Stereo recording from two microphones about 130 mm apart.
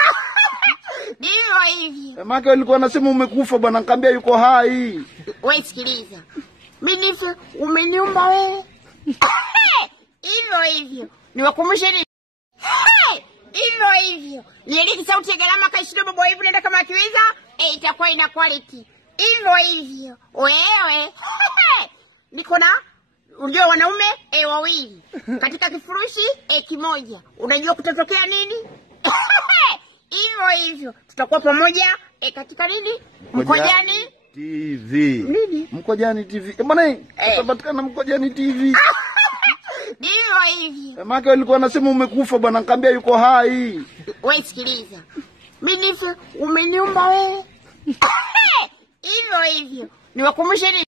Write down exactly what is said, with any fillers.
Ndivyo hivi. Maka ulikuwa unasema umekufa bwana, nikamwambia yuko hai. Wewe sikiliza. Mimi nife umeniumba wewe. Hivyo hivyo. Niwakumbushe nini? Hivyo hivyo. Nieleke sauti ya gharama kaishido babo hivi nenda kama akiweza, eh itakuwa ina quality. Hivyo hivyo. Wewe. Niko na unajua wanaume eh wawili. Katika kifurushi eh kimoja. Unajua kutatokea nini? Hivyo hivyo. Tutakuwa pamoja eh katika nini? Mkojani T V. Nini? Mkojani T V. Eh bwana, tutapatikana Mkojani T V. Hivyo hivyo. Maka ulikuwa unasema umekufa bwana, nikamwambia yuko hai. Wewe sikiliza. Mimi nife umeniumba wewe. Hivyo hivyo. Niwakumbushe nini?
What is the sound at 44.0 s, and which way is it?
A woman's voice, 35° left (ahead or behind).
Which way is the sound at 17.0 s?
30° left (ahead or behind).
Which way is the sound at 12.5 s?
35° left (ahead or behind).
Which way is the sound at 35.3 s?
20° left (ahead or behind).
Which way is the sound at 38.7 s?
25° left (ahead or behind).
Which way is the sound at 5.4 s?
35° left (ahead or behind).